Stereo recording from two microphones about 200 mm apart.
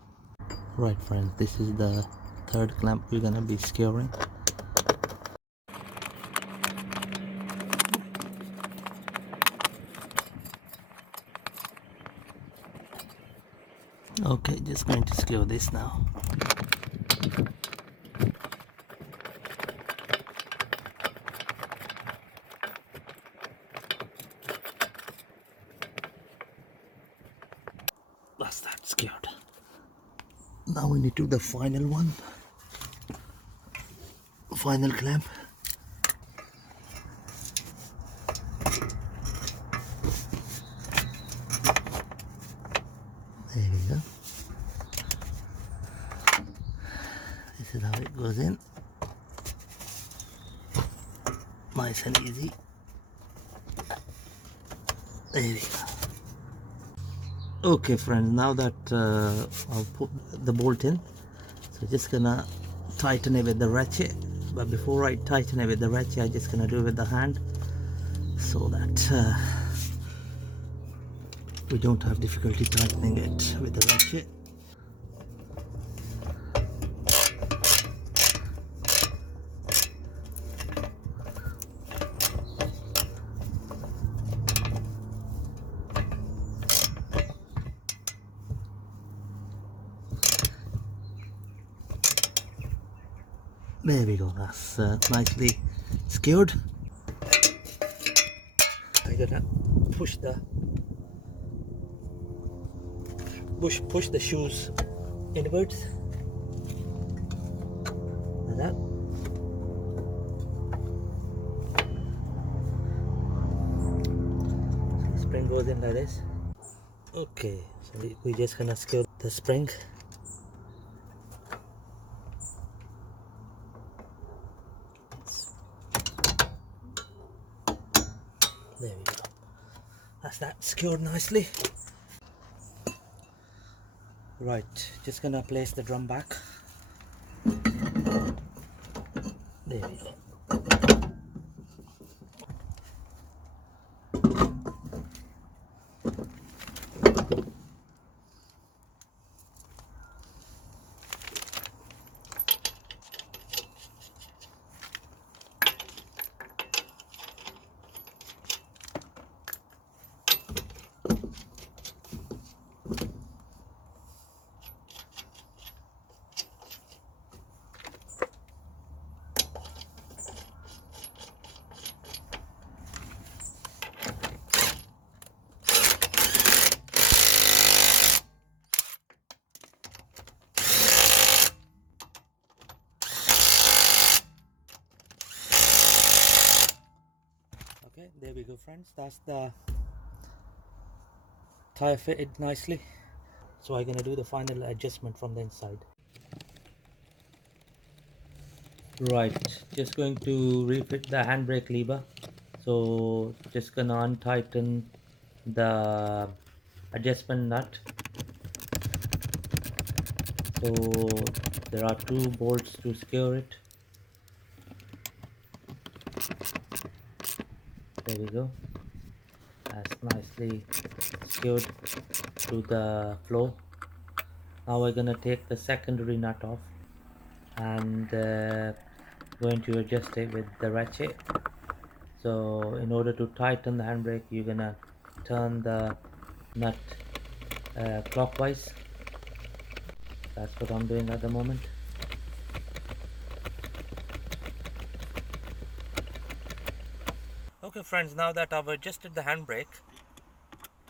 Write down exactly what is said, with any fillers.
Right friends, this is the third clamp we're gonna be securing. Okay, just going to secure this now. That's that secured. Now we need to do the final one, final clamp. There we go. This is how it goes in. Nice and easy. There we go. Okay friends, now that uh, I'll put the bolt in, so just gonna tighten it with the ratchet. But before I tighten it with the ratchet, I'm just gonna do it with the hand, so that uh, we don't have difficulty tightening it with the ratchet. There we go, that's uh, nicely secured. I'm gonna push the push push the shoes inwards like that. So the spring goes in like this. Okay, so we, we just gonna secure the spring. There we go. That's that secured nicely. Right, just gonna place the drum back. There we go. Okay, there we go friends, that's the tire fitted nicely. So I'm gonna do the final adjustment from the inside. Right, just going to refit the handbrake lever. So just gonna untighten the adjustment nut. So there are two bolts to secure it. There we go. That's nicely secured to the floor. Now we're gonna take the secondary nut off and uh, going to adjust it with the ratchet. So in order to tighten the handbrake, you're gonna turn the nut uh, clockwise. That's what I'm doing at the moment. Okay friends, now that I've adjusted the handbrake,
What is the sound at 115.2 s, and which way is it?
Speech, 55° right (ahead or behind).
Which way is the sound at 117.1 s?
45° right (ahead or behind).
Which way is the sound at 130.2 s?
40° right (ahead or behind).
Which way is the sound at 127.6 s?
15° left (ahead or behind).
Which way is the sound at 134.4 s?
55° right (ahead or behind).